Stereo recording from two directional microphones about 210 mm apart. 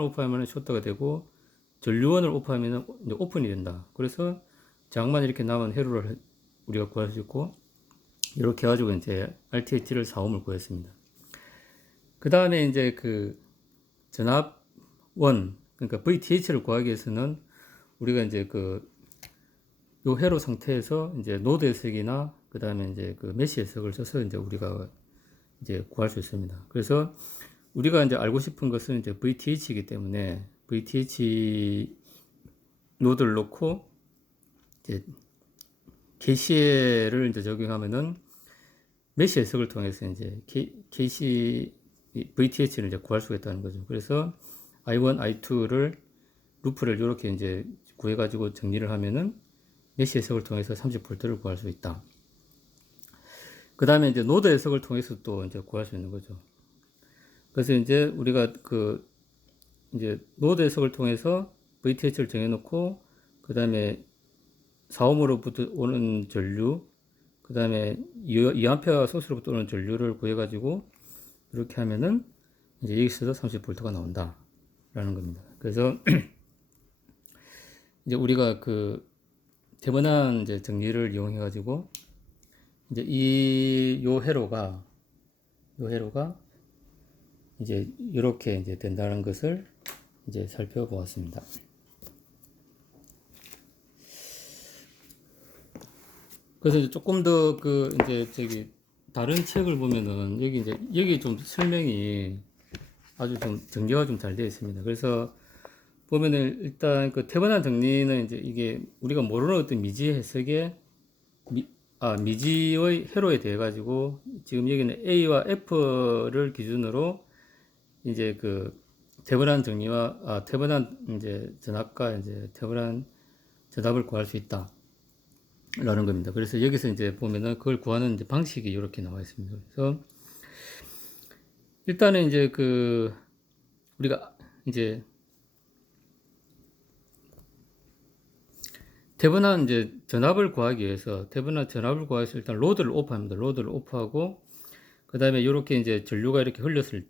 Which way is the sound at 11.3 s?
10° left (ahead or behind).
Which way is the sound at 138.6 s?
5° left (ahead or behind).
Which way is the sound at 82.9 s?
15° left (ahead or behind).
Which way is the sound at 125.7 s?
15° left (ahead or behind).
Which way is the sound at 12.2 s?
10° left (ahead or behind).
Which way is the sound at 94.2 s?
30° left (ahead or behind).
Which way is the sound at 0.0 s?
10° left (ahead or behind).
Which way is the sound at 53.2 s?
15° left (ahead or behind).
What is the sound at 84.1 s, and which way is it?
Speech, 15° left (ahead or behind).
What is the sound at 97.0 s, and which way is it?
Speech, 15° left (ahead or behind).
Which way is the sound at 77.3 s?
10° left (ahead or behind).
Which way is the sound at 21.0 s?
10° left (ahead or behind).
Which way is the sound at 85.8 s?
15° left (ahead or behind).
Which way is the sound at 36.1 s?
10° left (ahead or behind).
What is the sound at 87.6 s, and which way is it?
Speech, 10° left (ahead or behind).